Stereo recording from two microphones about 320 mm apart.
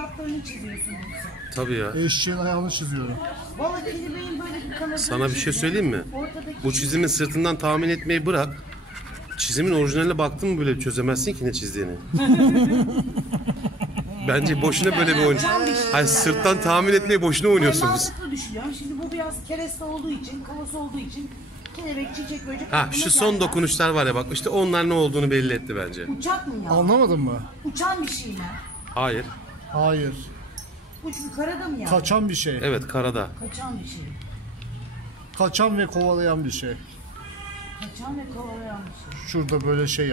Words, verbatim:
Ayaklarını çiziyorsun sen. Tabii ya. Eşeğin ayağını çiziyorum. Vallahi kelebeğin böyle bir kanadı. Sana bir şey söyleyeyim mi? Ortadaki... Bu çizimin sırtından tahmin etmeyi bırak. Çizimin orijinaline baktın mı bile çözemezsin ki ne çizdiğini. Bence boşuna böyle bir oyun. Hayır, sırttan tahmin etmeyi boşuna oynuyorsunuz. Ben düşünüyorum. Şimdi bu biraz kereste olduğu için, kafası olduğu için kelebek, çiçek, böcek. Ha, şu son dokunuşlar var ya bak, işte onlar ne olduğunu belli etti bence. Uçak mı ya? Anlamadın mı? Uçan bir şey mi? Hayır. Hayır. Uç bir karada mı ya? Kaçan bir şey. Evet, karada. Kaçan bir şey. Kaçan ve kovalayan bir şey. Kaçan ve kovalayan bir şey. Şurada böyle şey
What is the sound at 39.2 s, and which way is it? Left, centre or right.
Speech, right.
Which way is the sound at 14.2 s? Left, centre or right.
Centre.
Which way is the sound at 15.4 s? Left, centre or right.
Centre.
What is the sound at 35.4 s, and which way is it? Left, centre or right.
Speech, right.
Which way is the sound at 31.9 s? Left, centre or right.
Right.